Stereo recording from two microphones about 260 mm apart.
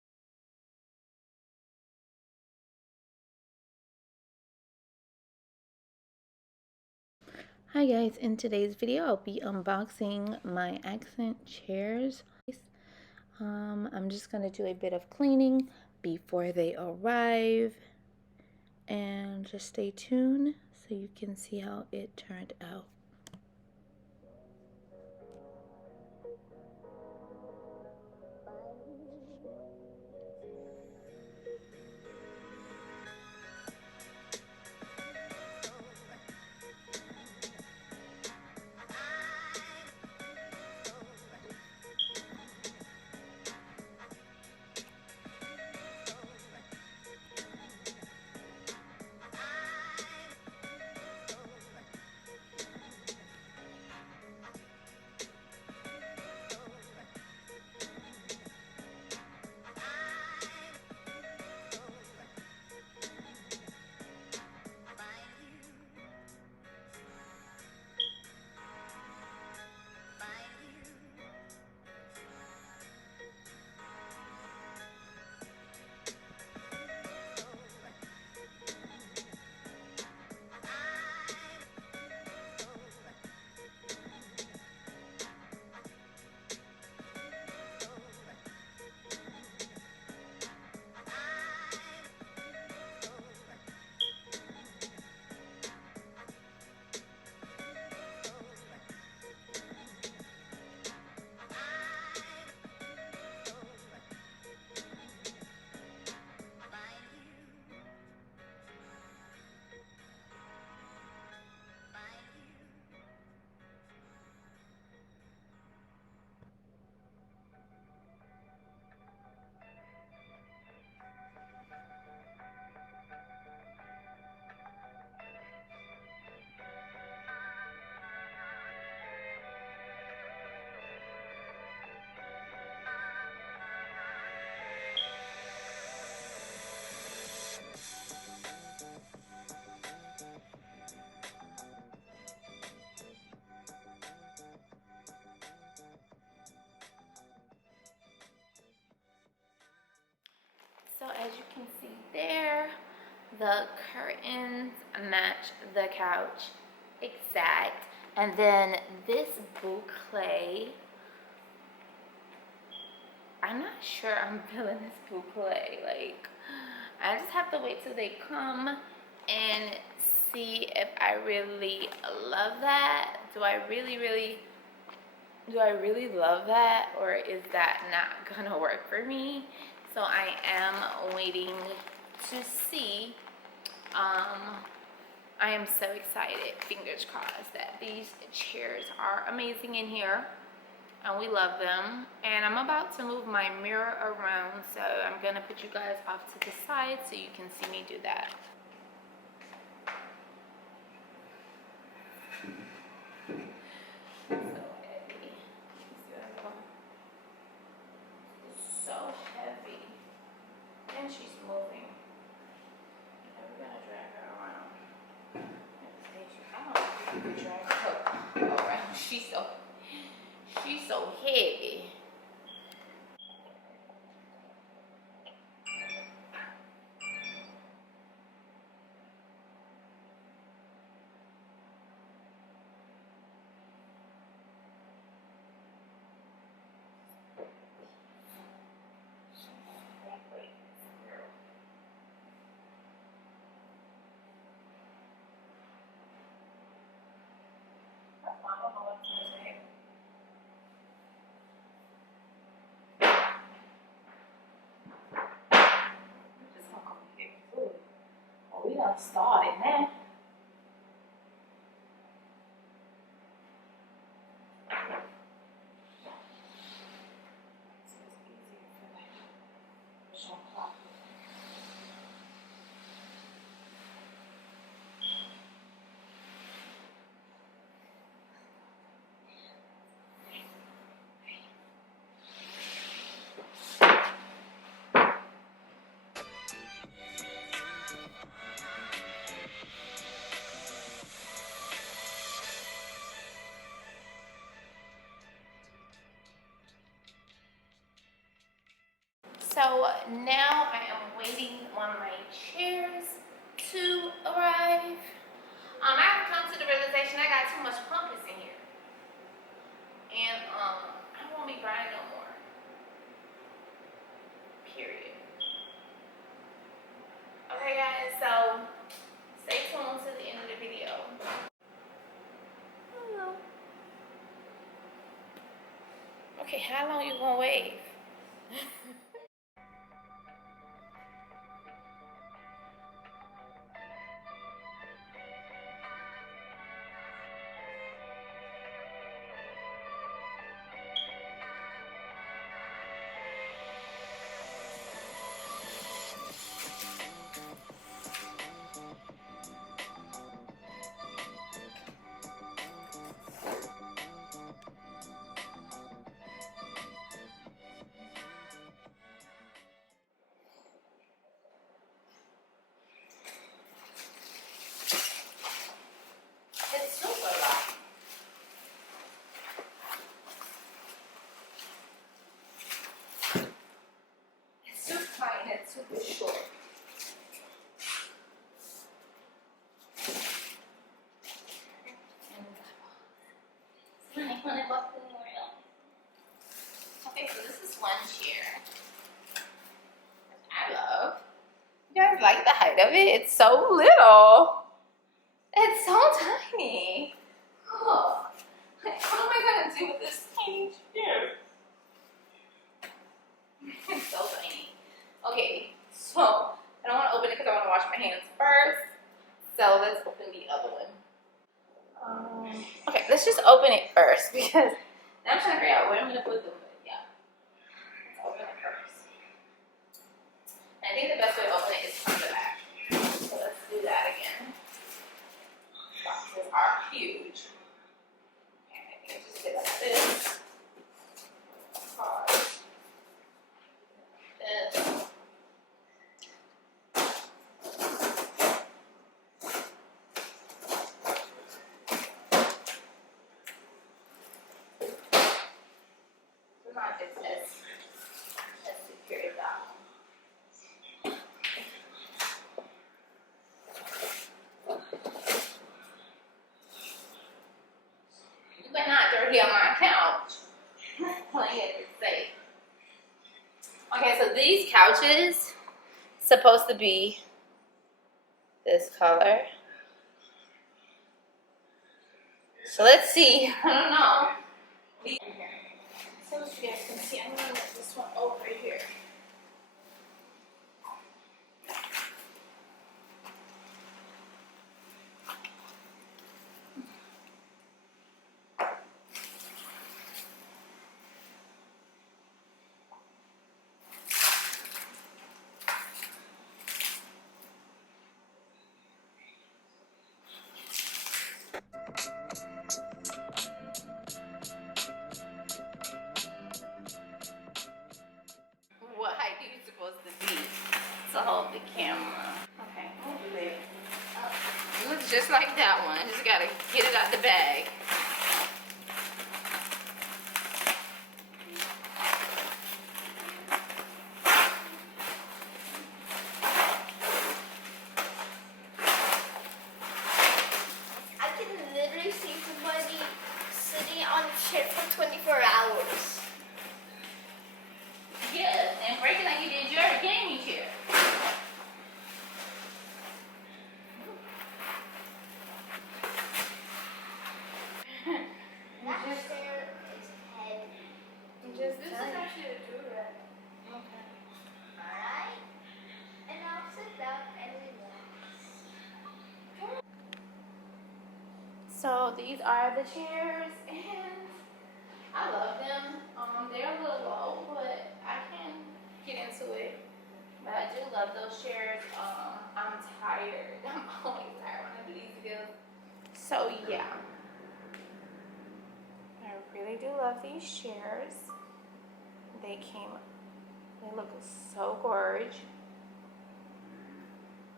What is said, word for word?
Hi guys, in today's video I'll be unboxing my accent chairs. Um, I'm just going to do a bit of cleaning before they arrive, and just stay tuned so you can see how it turned out. So as you can see there, the curtains match the couch exact. And then this boucle, I'm not sure I'm feeling this boucle. Like, I just have to wait till they come and see if I really love that. Do I really, really, do I really love that? Or is that not gonna work for me? So I am waiting to see. Um, I am so excited, fingers crossed, that these chairs are amazing in here. And we love them. And I'm about to move my mirror around, so I'm gonna put you guys off to the side so you can see me do that. She's moving. And we're gonna drag her around. I don't know if you can drag her around. She's so she's so heavy. We done started now. So now I am waiting on my chairs to arrive. Um, I have come to the realization I got too much pumpkins in here. And um, I won't be buying no more. Period. Okay guys, so stay tuned to the end of the video. Hello. Okay, how long you gonna wave? It's super light. It's super light and it's super short. Okay, so this is one chair I love. You guys like the height of it? It's so little. It's so tiny. Oh, what am I gonna do with this tiny chair? It's so tiny. Okay, so I don't want to open it because I want to wash my hands first. So let's open the other one. Um, okay, let's just open it first because now I'm trying to figure out where I'm gonna put them. But yeah, let's open it first. And I think the best way to open it is from the back. So let's do that again. Boxes are huge. Okay, I think I just did like this. Hard. This. It's not just this. Let's secure it down. But not dirty on my couch. Playing it safe. Okay, so these couches supposed to be this color. So let's see. I don't know. So as you guys can see, I'm gonna let this one over here. To hold the camera. Okay, move it. It looks just like that one. Just gotta get it out the bag. I can literally see somebody sitting on a chair for twenty-four hours. Yes, and break it like you did your gaming chair. That just, chair is heavy. Just this is actually a durag. Okay. Alright. And I'll sit down and relax. So these are the chairs and I love them. Um, they're a little low, but I can get into it. But I do love those chairs. Um, I'm tired. I'm always tired when I do these videos. So yeah. I really do love these chairs. They came, they look so gorgeous.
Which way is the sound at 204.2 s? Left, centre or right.
Centre.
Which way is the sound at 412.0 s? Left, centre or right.
Centre.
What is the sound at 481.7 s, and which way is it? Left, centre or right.
Bathtub, centre.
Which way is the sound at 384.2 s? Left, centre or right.
Centre.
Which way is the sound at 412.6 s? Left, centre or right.
Centre.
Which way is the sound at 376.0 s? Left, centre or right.
Centre.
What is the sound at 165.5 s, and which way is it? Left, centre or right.
Speech, centre.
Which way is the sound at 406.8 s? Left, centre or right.
Centre.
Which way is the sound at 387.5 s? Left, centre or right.
Centre.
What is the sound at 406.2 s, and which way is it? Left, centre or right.
A woman's voice, right.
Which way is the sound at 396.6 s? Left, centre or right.
Right.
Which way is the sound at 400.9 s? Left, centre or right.
Centre.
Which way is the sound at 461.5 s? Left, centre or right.
Centre.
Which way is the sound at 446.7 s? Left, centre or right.
Centre.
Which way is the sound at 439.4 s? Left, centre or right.
Centre.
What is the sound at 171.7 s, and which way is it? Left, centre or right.
Speech, centre.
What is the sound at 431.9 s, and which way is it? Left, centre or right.
Whip, centre.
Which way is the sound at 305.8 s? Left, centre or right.
Centre.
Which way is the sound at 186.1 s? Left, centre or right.
Centre.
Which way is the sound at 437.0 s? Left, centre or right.
Centre.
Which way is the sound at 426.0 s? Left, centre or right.
Centre.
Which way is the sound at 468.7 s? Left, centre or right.
Centre.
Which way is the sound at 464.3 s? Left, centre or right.
Centre.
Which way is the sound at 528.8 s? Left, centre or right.
Centre.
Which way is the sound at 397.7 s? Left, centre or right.
Centre.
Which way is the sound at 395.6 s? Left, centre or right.
Centre.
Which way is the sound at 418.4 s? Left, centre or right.
Centre.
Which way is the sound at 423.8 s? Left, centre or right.
Centre.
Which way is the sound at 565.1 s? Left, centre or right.
Centre.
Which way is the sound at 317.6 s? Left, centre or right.
Centre.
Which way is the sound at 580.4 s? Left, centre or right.
Centre.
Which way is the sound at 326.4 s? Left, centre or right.
Centre.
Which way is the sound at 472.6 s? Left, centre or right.
Centre.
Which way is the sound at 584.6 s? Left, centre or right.
Centre.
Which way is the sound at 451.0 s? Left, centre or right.
Centre.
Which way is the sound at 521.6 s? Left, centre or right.
Centre.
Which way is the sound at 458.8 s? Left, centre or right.
Centre.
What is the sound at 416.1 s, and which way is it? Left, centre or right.
A woman's voice, right.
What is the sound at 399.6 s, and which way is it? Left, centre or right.
A woman's voice, centre.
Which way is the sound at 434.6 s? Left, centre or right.
Centre.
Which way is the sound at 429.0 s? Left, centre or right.
Centre.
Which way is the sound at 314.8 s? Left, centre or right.
Centre.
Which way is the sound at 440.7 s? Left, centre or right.
Centre.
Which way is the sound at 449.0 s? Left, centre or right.
Centre.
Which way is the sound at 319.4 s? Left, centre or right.
Centre.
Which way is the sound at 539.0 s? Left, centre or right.
Centre.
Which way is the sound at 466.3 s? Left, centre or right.
Centre.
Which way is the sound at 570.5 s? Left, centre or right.
Centre.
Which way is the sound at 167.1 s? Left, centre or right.
Centre.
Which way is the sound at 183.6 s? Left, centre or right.
Centre.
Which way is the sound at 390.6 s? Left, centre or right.
Centre.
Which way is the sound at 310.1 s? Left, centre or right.
Centre.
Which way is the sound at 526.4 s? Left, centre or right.
Centre.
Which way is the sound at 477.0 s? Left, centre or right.
Centre.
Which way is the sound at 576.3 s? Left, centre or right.
Centre.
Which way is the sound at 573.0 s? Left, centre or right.
Centre.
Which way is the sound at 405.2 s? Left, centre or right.
Centre.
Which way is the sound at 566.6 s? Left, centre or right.
Centre.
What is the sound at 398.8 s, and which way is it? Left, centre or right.
Clapping, centre.